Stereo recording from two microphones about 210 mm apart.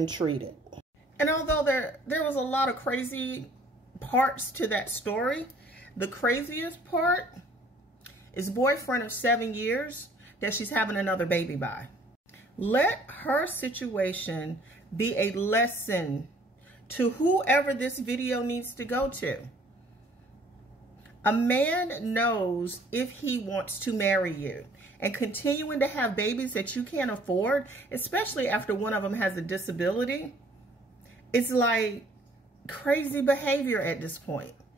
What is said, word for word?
treated. And although there there was a lot of crazy parts to that story, the craziest part is boyfriend of seven years that she's having another baby by. Let her situation be a lesson to whoever this video needs to go to. A man knows if he wants to marry you, and continuing to have babies that you can't afford, especially after one of them has a disability, it's like crazy behavior at this point.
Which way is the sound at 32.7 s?
10° left (ahead or behind).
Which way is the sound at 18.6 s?
10° left (ahead or behind).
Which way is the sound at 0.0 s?
20° right (ahead or behind).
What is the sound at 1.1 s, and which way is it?
Speech, 10° left (ahead or behind).